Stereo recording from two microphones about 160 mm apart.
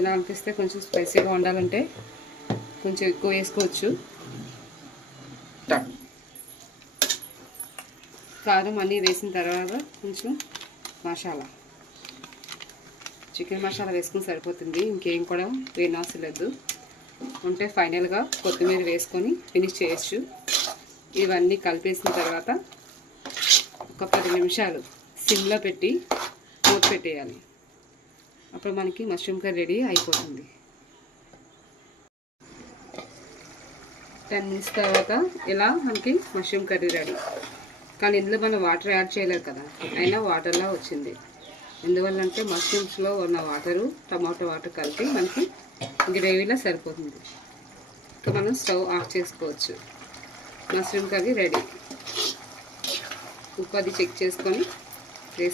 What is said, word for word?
ఇలా అనిపిస్తే కొంచెం స్పైసీగా ఉండాలంటే కొంచెం ఎక్కువ వేసుకోవచ్చు. కారం అన్నీ వేసిన తర్వాత కొంచెం మసాలా, చికెన్ మసాలా వేసుకుని సరిపోతుంది, ఇంకేం కూడా వేయనవసరం లేదు. ఉంటే ఫైనల్గా కొత్తిమీర వేసుకొని ఫినిష్ చేయొచ్చు. ఇవన్నీ కలిపేసిన తర్వాత ఒక పది నిమిషాలు సిమ్లో పెట్టి మూత పెట్టేయాలి. అప్పుడు మనకి మష్రూమ్ కర్రీ రెడీ అయిపోతుంది. టెన్ మినిట్స్ తర్వాత ఇలా మనకి మష్రూమ్ కర్రీ రెడీ. కానీ ఇందులో మనం వాటర్ యాడ్ చేయలేదు కదా, అయినా వాటర్లా వచ్చింది. ఎందువల్లంటే మష్రూమ్స్లో ఉన్న వాటరు టమాటో వాటర్ కలిపి మనకి గ్రేవీలా సరిపోతుంది. ఇంకా మనం స్టవ్ ఆఫ్ చేసుకోవచ్చు. Mushroom curry ready. ఉప్పు అది చెక్ చేసుకొని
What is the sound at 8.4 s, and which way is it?
Speech, 70° left (ahead or behind).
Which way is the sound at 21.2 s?
75° left (ahead or behind).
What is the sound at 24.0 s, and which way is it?
Dishes, 65° left (ahead or behind).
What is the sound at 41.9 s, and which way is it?
Speech, 75° left (ahead or behind).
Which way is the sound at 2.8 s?
60° left (ahead or behind).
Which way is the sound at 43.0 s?
50° left (ahead or behind).